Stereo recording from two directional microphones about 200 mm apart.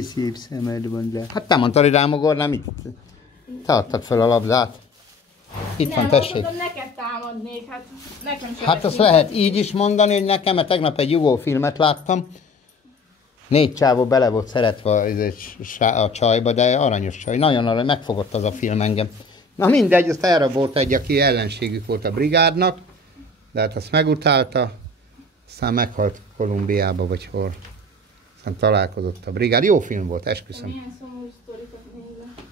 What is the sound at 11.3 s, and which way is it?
Speech, 10° left (ahead or behind).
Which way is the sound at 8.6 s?
30° left (ahead or behind).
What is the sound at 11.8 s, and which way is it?
Speech, 30° left (ahead or behind).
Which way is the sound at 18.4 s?
35° left (ahead or behind).